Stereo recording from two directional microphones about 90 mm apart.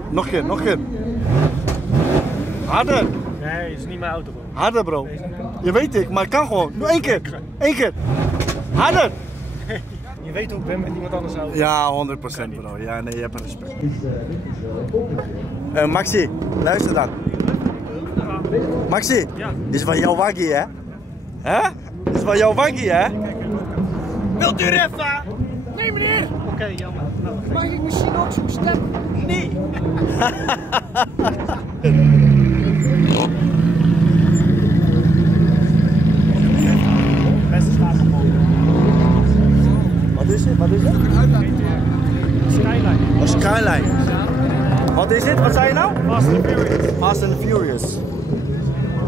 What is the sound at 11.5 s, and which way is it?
Speech, 30° right (ahead or behind).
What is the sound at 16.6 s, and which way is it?
Speech, 35° left (ahead or behind).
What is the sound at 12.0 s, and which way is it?
Speech, 20° right (ahead or behind).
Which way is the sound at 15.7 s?
25° left (ahead or behind).